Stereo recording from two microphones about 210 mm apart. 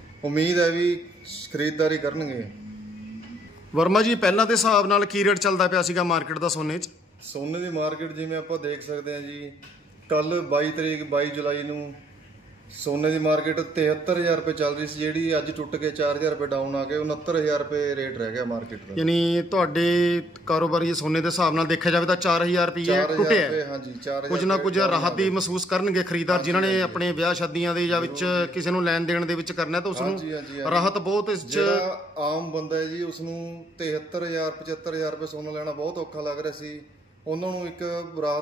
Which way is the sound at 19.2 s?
Centre (ahead or behind).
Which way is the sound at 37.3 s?
20° right (ahead or behind).